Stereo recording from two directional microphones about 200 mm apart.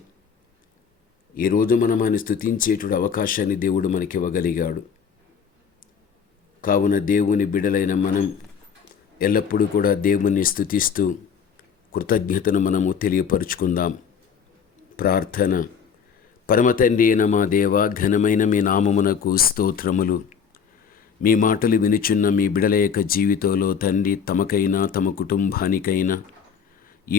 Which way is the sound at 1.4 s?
45° left (ahead or behind).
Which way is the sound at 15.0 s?
45° left (ahead or behind).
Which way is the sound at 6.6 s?
45° left (ahead or behind).